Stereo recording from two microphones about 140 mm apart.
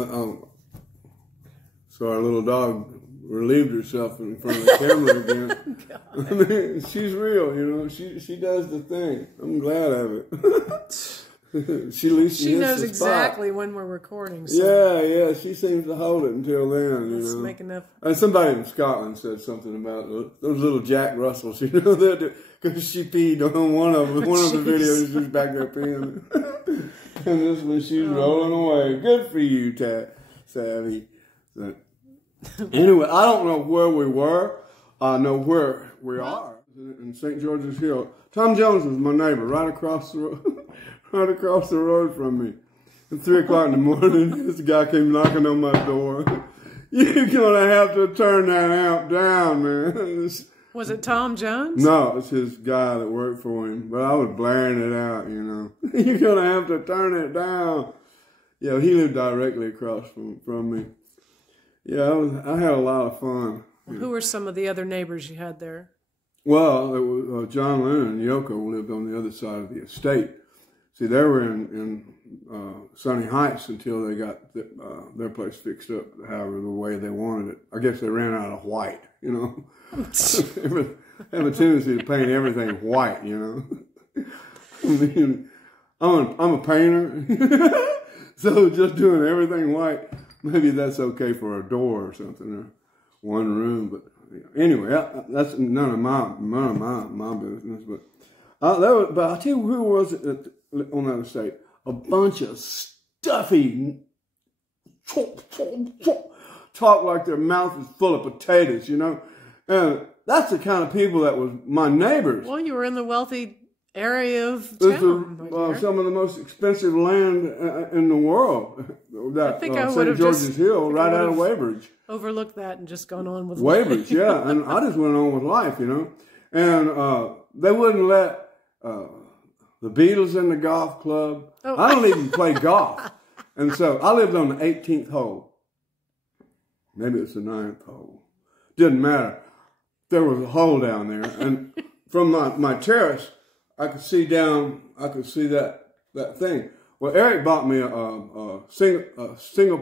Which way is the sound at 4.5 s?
10° right (ahead or behind).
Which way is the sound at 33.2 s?
20° left (ahead or behind).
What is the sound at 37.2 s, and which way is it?
A man's voice, 25° left (ahead or behind).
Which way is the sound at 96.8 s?
15° left (ahead or behind).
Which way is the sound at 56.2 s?
20° left (ahead or behind).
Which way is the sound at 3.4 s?
15° left (ahead or behind).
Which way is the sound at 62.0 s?
20° left (ahead or behind).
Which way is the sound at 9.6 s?
30° left (ahead or behind).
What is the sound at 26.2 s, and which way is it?
A man's voice, 15° left (ahead or behind).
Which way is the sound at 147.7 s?
25° left (ahead or behind).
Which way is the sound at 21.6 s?
35° left (ahead or behind).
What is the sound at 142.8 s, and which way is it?
A man's voice, 20° left (ahead or behind).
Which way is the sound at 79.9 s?
Centre (ahead or behind).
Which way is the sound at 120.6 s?
20° left (ahead or behind).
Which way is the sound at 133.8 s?
30° left (ahead or behind).